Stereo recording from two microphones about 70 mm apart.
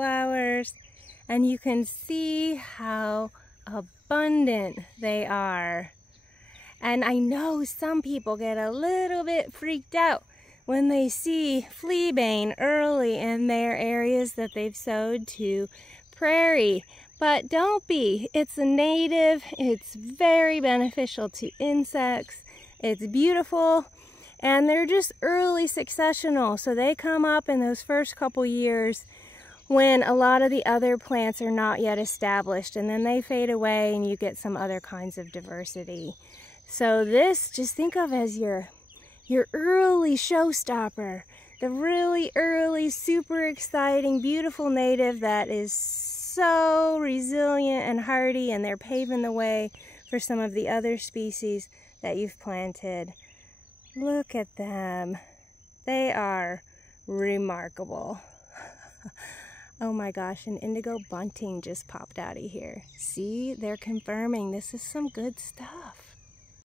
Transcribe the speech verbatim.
flowers, and you can see how abundant they are. And I know some people get a little bit freaked out when they see fleabane early in their areas that they've sowed to prairie. But don't be. It's a native. It's very beneficial to insects. It's beautiful. And they're just early successional. So they come up in those first couple years when a lot of the other plants are not yet established. And then they fade away and you get some other kinds of diversity. So this, just think of as your, your early showstopper. The really early, super exciting, beautiful native that is so resilient and hardy, and they're paving the way for some of the other species that you've planted. Look at them. They are remarkable. Oh my gosh, an indigo bunting just popped out of here. See, they're confirming this is some good stuff.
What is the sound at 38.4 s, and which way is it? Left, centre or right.
Speech, left.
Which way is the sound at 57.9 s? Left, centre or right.
Left.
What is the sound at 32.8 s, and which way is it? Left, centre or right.
Speech, left.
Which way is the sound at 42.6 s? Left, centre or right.
Left.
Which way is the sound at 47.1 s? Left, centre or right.
Centre.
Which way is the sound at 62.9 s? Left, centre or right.
Centre.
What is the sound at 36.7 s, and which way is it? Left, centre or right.
Speech, centre.